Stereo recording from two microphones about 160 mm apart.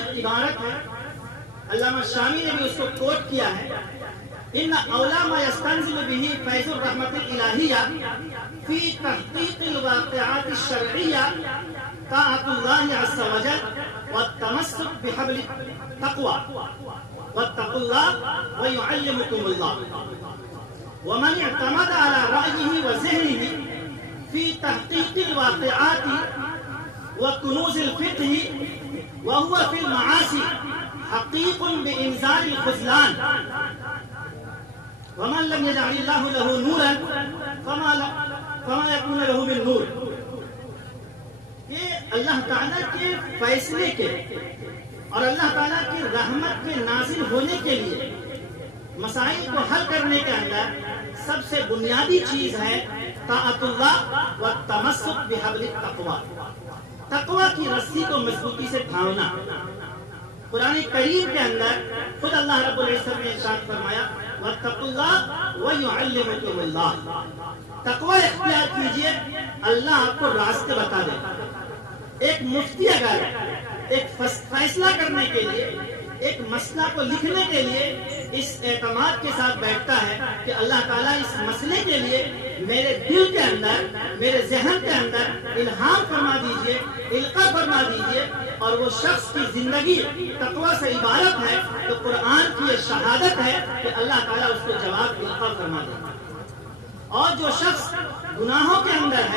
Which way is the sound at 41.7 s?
20° right (ahead or behind).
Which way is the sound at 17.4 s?
20° right (ahead or behind).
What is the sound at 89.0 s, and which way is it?
Speech, 20° right (ahead or behind).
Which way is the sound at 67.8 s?
20° right (ahead or behind).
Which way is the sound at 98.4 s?
20° right (ahead or behind).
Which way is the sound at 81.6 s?
20° right (ahead or behind).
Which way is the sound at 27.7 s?
20° right (ahead or behind).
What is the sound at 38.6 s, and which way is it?
A man's voice, 20° right (ahead or behind).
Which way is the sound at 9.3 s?
20° right (ahead or behind).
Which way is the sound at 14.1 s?
20° right (ahead or behind).